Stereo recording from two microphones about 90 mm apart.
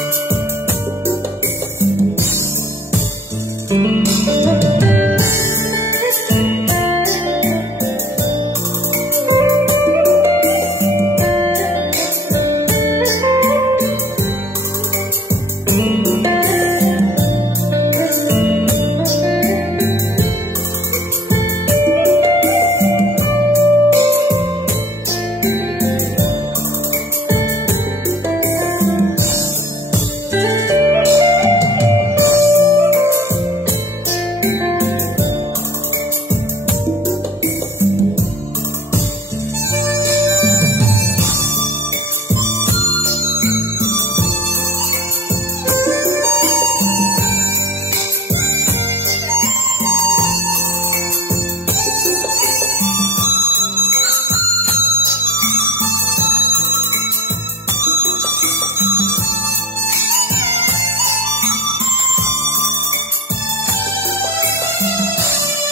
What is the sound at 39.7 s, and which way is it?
Music, 30° right (ahead or behind).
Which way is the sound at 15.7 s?
30° right (ahead or behind).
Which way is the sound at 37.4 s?
30° right (ahead or behind).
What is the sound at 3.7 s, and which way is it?
Music, 30° right (ahead or behind).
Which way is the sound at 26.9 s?
30° right (ahead or behind).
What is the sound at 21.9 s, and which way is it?
Music, 30° right (ahead or behind).